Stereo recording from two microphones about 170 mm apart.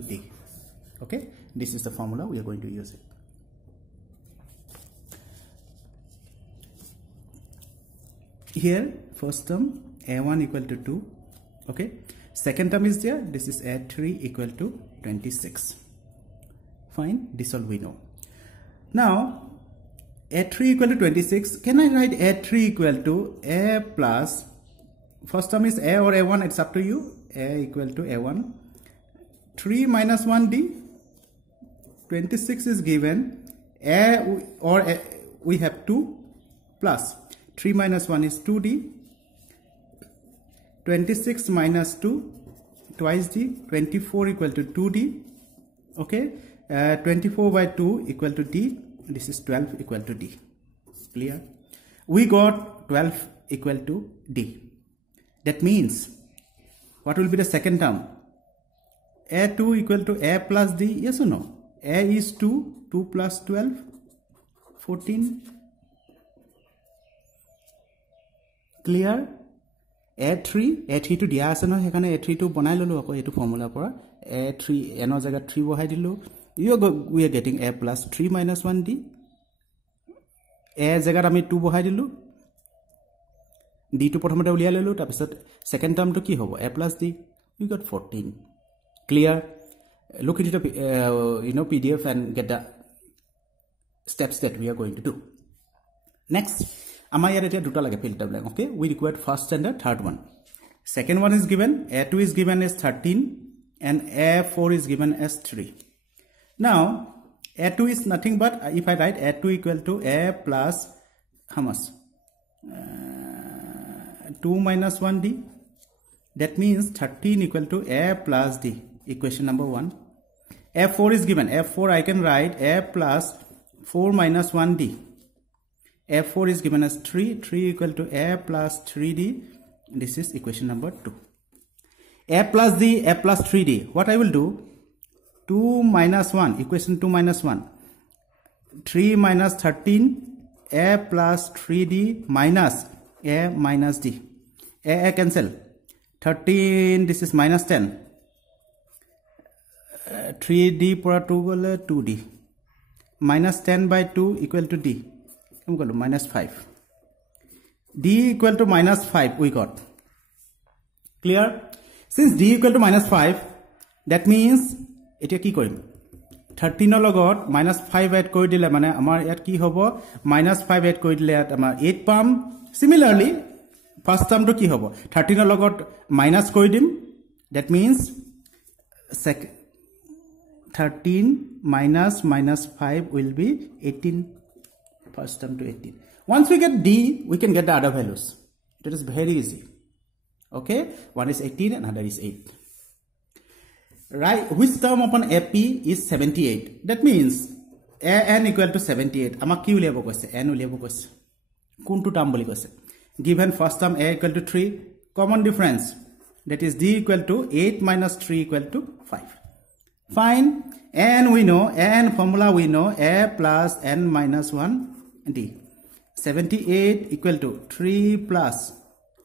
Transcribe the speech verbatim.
A. Okay, this is the formula we are going to use it. Here first term A one equal to two. Okay, second term is there, this is A three equal to twenty-six. Fine, this all we know. Now A three equal to twenty-six, can I write A three equal to A plus, first term is A or A one, it's up to you, A equal to A one, three minus one D, twenty-six is given, A or A, we have two, plus three minus one is two D, twenty-six minus two, twice D, twenty-four equal to two D, okay, uh, twenty-four by two equal to D, this is twelve equal to D. Clear? We got twelve equal to D. That means what will be the second term? A two equal to A plus D, yes or no? A is two, two plus twelve, fourteen. Clear? A three, A three to dia ase no, hekane A three to banai lolo ako etu formula pora. A three eno jaga three bahai dilu. You go, we are getting A plus three minus one D. A jaga ami two bahai dilu. D to prothomote uliya lelu, tar pisot second term to ki hobo? A plus D. We got fourteen. Clear? Look into the uh, you know P D F and get the steps that we are going to do. Next, amar yar etia duta lage filter blank. Okay, we required first and the third one. Second one is given, A two is given as thirteen and A four is given as three. Now A two is nothing but, if I write A two equal to A plus how much? Uh, two minus one D. That means thirteen equal to A plus D. Equation number one. A four is given. A four I can write A plus four minus one D. A four is given as three. three equal to A plus three D. This is equation number two. A plus D, A plus three D. What I will do? two minus one. Equation two minus one. three minus thirteen. A plus three D minus A minus D. A, A cancel. thirteen, this is minus ten. Uh, three D pora two gole two D. Minus ten by two equal to D. Minus five. D equal to minus five we got. Clear? Since D equal to minus five, that means etia ki korim? thirteen logot minus five add kori dile mane amar yat ki hobo? Minus five add kori dile yat amar eight pam. Similarly, first term to ki hobo? thirteen logot minus kori dim. That means sec thirteen minus minus five will be eighteen. First term to eighteen. Once we get D, we can get the other values. It is very easy. Okay, one is eighteen and another is eight. Right, which term upon A P is seventy-eight? That means A N equal to seventy-eight. Amak ki uliabo koise? N uliabo koise. Kuntu term boli koise. Given first term A equal to three, common difference. That is D equal to eight minus three equal to five. Fine. And we know, and formula we know, A plus N minus one D. seventy-eight equal to three plus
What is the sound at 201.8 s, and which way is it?
A man's voice, 40° right (ahead or behind).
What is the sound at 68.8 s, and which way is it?
Speech, 25° right (ahead or behind).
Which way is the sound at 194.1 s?
40° right (ahead or behind).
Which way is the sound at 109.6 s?
55° right (ahead or behind).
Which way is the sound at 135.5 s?
60° right (ahead or behind).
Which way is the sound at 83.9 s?
35° right (ahead or behind).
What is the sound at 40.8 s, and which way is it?
Speech, 60° right (ahead or behind).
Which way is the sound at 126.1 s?
55° right (ahead or behind).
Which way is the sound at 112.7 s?
55° right (ahead or behind).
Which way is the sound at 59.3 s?
55° right (ahead or behind).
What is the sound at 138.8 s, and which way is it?
Music, 60° right (ahead or behind).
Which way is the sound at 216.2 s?
55° right (ahead or behind).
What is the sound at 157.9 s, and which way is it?
A man's voice, 60° right (ahead or behind).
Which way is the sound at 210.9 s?
55° right (ahead or behind).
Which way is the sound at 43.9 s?
60° right (ahead or behind).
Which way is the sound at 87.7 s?
30° right (ahead or behind).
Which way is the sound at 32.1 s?
55° right (ahead or behind).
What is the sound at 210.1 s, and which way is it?
A man's voice, 40° right (ahead or behind).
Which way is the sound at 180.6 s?
60° right (ahead or behind).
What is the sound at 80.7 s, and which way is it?
Speech, 40° right (ahead or behind).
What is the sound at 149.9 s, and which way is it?
Music, 50° right (ahead or behind).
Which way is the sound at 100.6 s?
55° right (ahead or behind).